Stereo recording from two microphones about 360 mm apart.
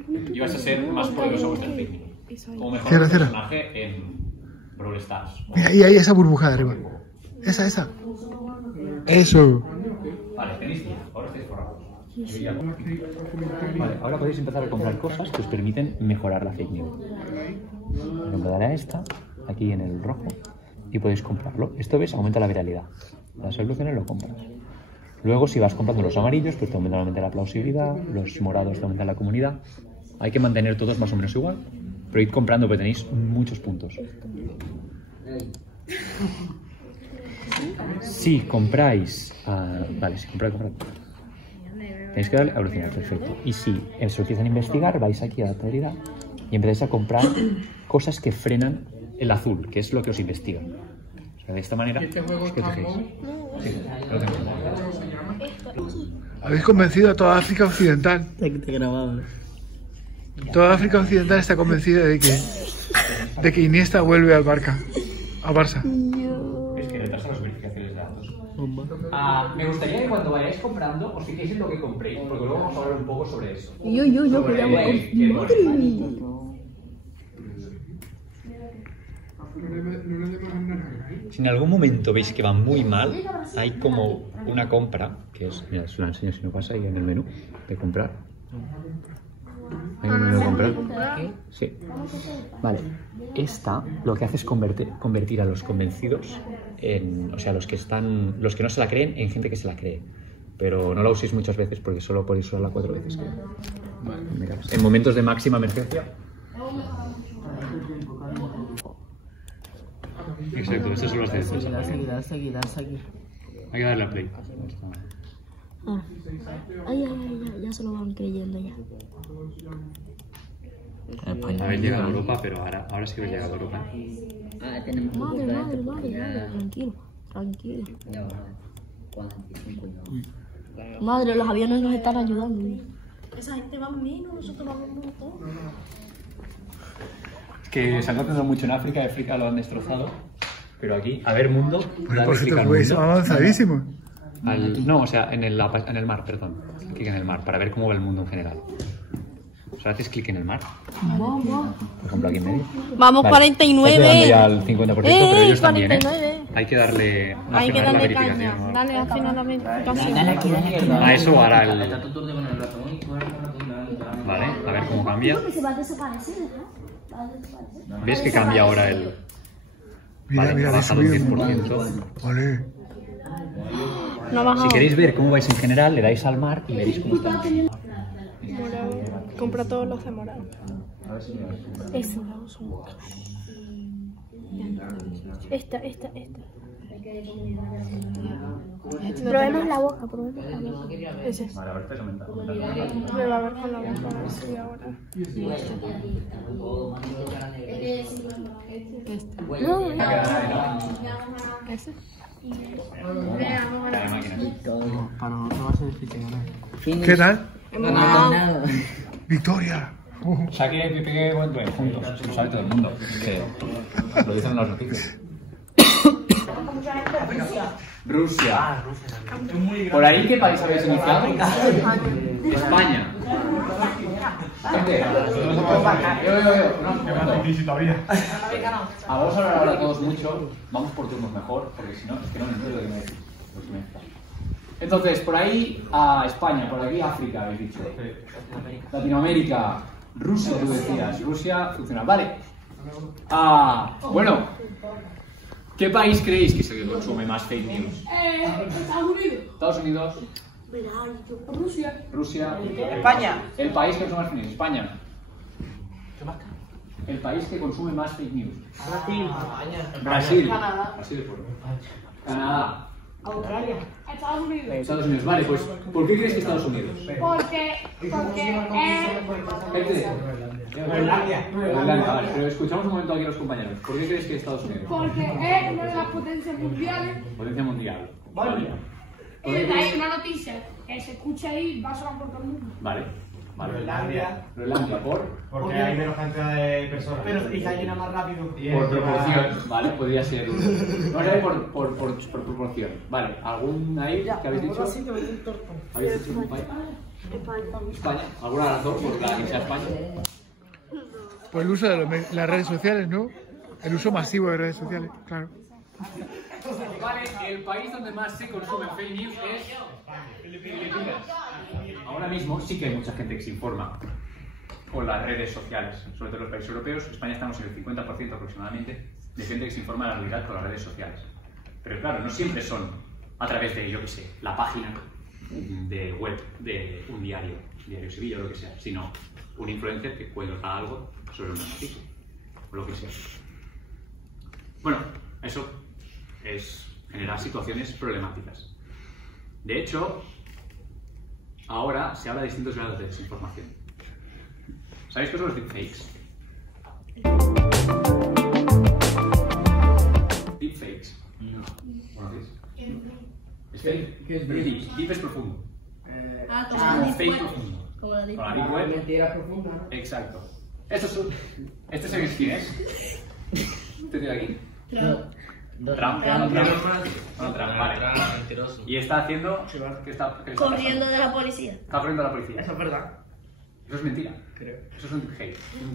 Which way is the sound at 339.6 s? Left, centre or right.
Centre.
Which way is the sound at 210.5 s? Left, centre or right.
Centre.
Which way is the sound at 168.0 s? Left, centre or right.
Left.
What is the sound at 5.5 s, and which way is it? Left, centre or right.
A man's voice, centre.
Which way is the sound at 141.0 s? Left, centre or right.
Left.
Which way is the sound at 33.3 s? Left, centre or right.
Left.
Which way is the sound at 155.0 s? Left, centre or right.
Centre.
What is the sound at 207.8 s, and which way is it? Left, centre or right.
Speech, centre.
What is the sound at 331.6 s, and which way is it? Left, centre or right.
Speech, centre.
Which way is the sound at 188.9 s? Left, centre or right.
Centre.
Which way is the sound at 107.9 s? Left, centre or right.
Centre.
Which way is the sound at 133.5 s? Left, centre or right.
Centre.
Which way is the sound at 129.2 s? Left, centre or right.
Left.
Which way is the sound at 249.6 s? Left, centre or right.
Centre.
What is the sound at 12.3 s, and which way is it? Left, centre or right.
A man's voice, left.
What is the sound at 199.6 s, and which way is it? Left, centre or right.
Speech, centre.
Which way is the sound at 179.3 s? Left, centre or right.
Centre.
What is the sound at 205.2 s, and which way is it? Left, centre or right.
Speech, centre.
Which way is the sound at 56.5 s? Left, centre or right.
Centre.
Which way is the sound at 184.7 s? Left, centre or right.
Left.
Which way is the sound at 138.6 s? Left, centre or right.
Centre.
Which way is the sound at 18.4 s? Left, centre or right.
Centre.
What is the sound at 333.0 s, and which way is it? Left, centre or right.
Speech, centre.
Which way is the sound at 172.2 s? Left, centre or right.
Centre.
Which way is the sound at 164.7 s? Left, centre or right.
Left.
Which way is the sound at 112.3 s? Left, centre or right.
Centre.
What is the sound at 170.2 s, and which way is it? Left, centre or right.
A man's voice, centre.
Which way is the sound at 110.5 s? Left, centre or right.
Left.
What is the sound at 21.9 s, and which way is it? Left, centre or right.
A man's voice, centre.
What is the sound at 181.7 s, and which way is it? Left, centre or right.
Speech, centre.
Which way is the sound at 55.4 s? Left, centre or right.
Centre.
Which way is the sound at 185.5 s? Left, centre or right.
Centre.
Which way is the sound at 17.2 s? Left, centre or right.
Centre.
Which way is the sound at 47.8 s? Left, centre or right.
Left.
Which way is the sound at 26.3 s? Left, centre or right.
Left.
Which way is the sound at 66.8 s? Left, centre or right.
Centre.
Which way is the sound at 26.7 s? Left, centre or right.
Centre.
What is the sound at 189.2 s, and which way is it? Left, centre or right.
A woman's voice, centre.